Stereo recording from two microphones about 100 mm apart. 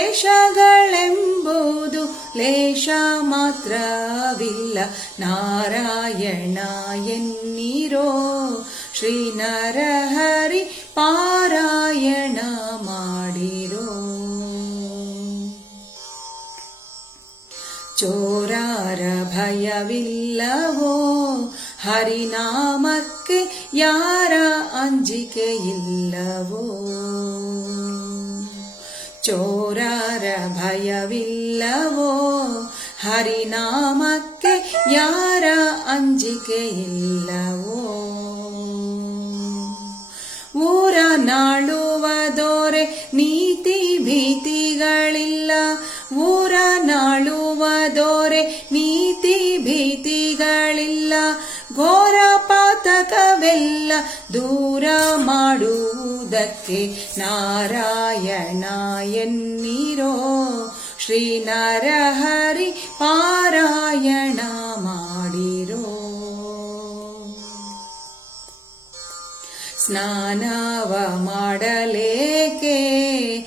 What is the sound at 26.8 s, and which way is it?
Music, 25° right (ahead or behind).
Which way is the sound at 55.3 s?
10° left (ahead or behind).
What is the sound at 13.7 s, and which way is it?
Music, 25° right (ahead or behind).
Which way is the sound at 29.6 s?
5° left (ahead or behind).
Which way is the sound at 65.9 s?
35° right (ahead or behind).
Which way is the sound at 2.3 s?
5° left (ahead or behind).